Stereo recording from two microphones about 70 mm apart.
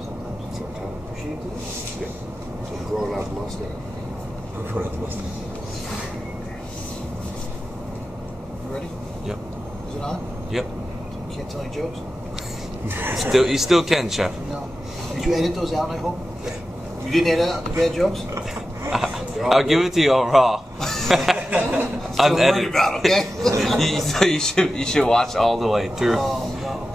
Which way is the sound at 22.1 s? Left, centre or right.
Centre.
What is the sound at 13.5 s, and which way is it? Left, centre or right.
Speech, centre.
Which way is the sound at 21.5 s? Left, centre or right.
Right.